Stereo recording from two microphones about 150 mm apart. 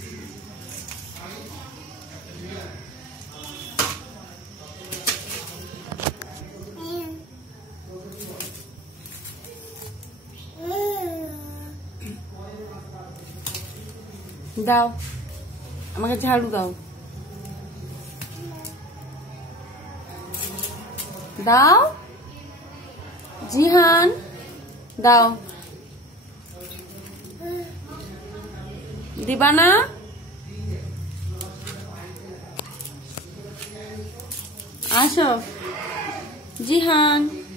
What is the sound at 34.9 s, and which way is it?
A woman's voice, 35° left (ahead or behind).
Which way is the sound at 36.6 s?
35° left (ahead or behind).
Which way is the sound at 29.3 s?
15° left (ahead or behind).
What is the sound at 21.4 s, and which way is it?
A woman's voice, 20° left (ahead or behind).